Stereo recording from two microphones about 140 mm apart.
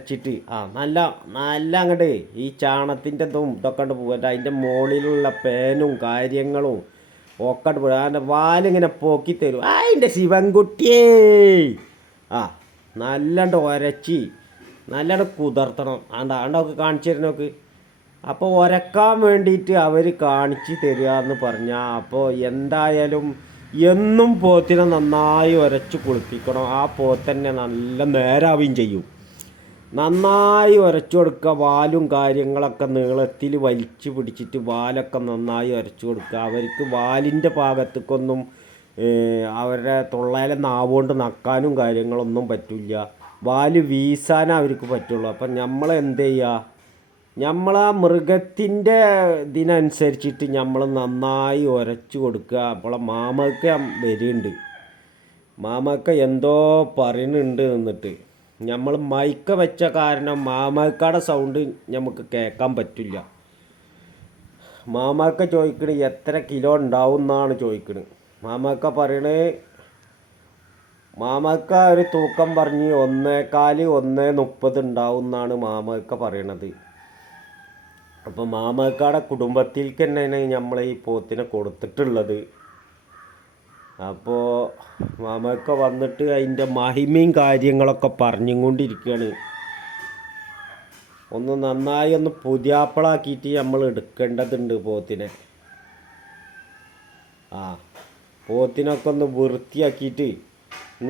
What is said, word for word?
വെച്ചിട്ട് ആ നല്ല നല്ല അങ്ങോട്ട് ഈ ചാണത്തിൻ്റെ ഇതും ഇതൊക്കെ ഉണ്ട് പോകട്ടെ. അതിൻ്റെ മുകളിലുള്ള പേനും കാര്യങ്ങളും ഒക്കെ പോകും. അതിൻ്റെ വാലിങ്ങനെ പോക്കി തരും. ആ എൻ്റെ ശിവൻകുട്ടിയേ ആ നല്ലണ്ട് ഒരച്ചി നല്ലണ്ട് കുതിർത്തണം. ആണ്ടാ ആണ്ടൊക്കെ കാണിച്ചു തരുന്നോക്ക്. അപ്പോൾ ഉരക്കാൻ വേണ്ടിയിട്ട് അവർ കാണിച്ച് തരിക എന്ന് പറഞ്ഞാൽ അപ്പോൾ എന്തായാലും എന്നും പോത്തിനെ നന്നായി ഉരച്ച് കുളിപ്പിക്കണം. ആ പോത്തന്നെ നല്ല നേരാവുകയും ചെയ്യും. നന്നായി ഉരച്ചു കൊടുക്കുക. വാലും കാര്യങ്ങളൊക്കെ നീളത്തിൽ വലിച്ചു പിടിച്ചിട്ട് വാലൊക്കെ നന്നായി ഉരച്ചു കൊടുക്കുക. അവർക്ക് വാലിൻ്റെ ഭാഗത്തേക്കൊന്നും അവരുടെ തൊള്ളയിലെ നാവുകൊണ്ട് നക്കാനും കാര്യങ്ങളൊന്നും പറ്റില്ല. വാല് വീസാനേ അവർക്ക് പറ്റുള്ളൂ. അപ്പം നമ്മൾ എന്ത് ചെയ്യുക, നമ്മൾ ആ മൃഗത്തിൻ്റെ ഇതിനനുസരിച്ചിട്ട് നമ്മൾ നന്നായി ഉരച്ചു കൊടുക്കുക. അപ്പോൾ മാമക്ക വരുന്നുണ്ട്. മാമക്ക എന്തോ പറയുന്നുണ്ട് എന്നിട്ട് നമ്മൾ മൈക്ക വെച്ച കാരണം മാമക്കയുടെ സൗണ്ട് നമുക്ക് കേൾക്കാൻ പറ്റില്ല. മാമക്ക ചോദിക്കണ് എത്ര കിലോ ഉണ്ടാവും എന്നാണ് ചോദിക്കണത്. മാമക്ക പറയണേ മാമക്ക ഒരു തൂക്കം പറഞ്ഞ് ഒന്നേകാല് ഒന്നേ മുപ്പത് ഉണ്ടാവും എന്നാണ് മാമക്ക പറയണത്. അപ്പോൾ മാമക്കയുടെ കുടുംബത്തിലേക്ക് തന്നെയാണ് നമ്മൾ ഈ പോത്തിനെ കൊടുത്തിട്ടുള്ളത്. അപ്പോൾ മാമക്ക വന്നിട്ട് അതിൻ്റെ മഹിമയും കാര്യങ്ങളൊക്കെ പറഞ്ഞും കൊണ്ടിരിക്കുകയാണ്. ഒന്ന് നന്നായി ഒന്ന് പുതിയാപ്പിളാക്കിയിട്ട് നമ്മൾ എടുക്കേണ്ടതുണ്ട് പോത്തിനെ. ആ പോത്തിനൊക്കെ ഒന്ന് വൃത്തിയാക്കിയിട്ട്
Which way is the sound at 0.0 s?
30° right (ahead or behind).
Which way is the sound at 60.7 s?
40° right (ahead or behind).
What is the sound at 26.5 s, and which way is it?
Speech, 30° right (ahead or behind).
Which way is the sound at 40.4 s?
30° right (ahead or behind).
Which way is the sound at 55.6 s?
35° right (ahead or behind).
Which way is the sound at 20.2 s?
30° right (ahead or behind).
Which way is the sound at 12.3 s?
30° right (ahead or behind).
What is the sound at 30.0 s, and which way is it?
Speech, 35° right (ahead or behind).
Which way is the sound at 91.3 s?
30° right (ahead or behind).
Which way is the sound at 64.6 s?
30° right (ahead or behind).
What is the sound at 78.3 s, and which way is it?
A man's voice, 30° right (ahead or behind).